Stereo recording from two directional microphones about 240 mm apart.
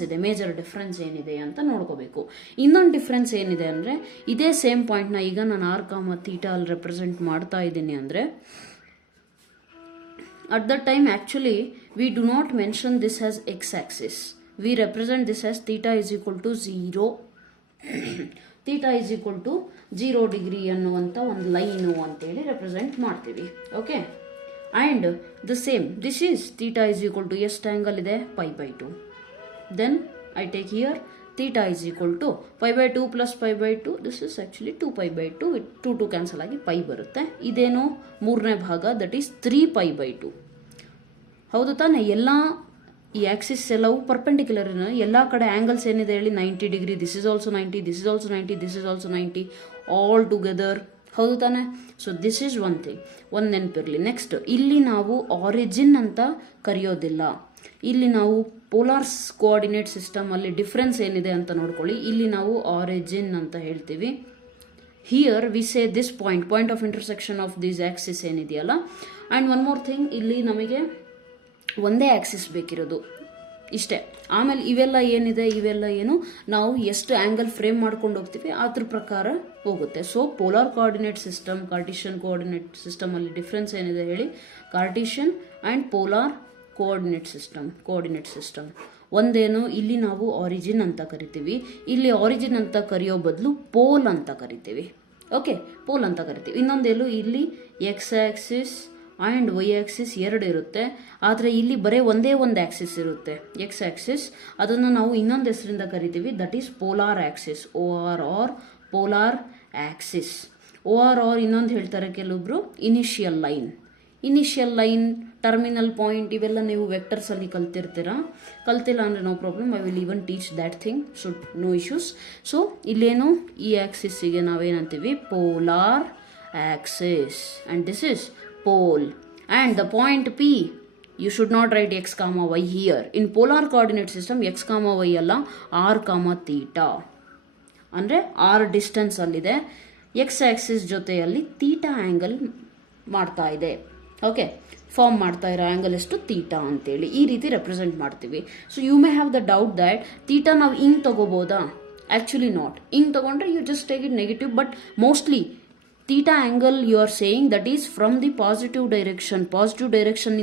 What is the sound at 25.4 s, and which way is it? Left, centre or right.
A woman's voice, right.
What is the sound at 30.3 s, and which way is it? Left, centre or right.
A woman's voice, right.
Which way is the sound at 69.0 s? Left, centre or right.
Right.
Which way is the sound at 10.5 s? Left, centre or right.
Right.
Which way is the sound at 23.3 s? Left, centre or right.
Right.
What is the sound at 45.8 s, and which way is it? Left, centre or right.
Speech, right.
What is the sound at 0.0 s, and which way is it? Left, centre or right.
A woman's voice, right.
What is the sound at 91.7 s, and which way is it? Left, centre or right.
A woman's voice, right.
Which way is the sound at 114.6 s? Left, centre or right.
Right.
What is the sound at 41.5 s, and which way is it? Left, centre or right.
A woman's voice, right.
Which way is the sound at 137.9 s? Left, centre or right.
Right.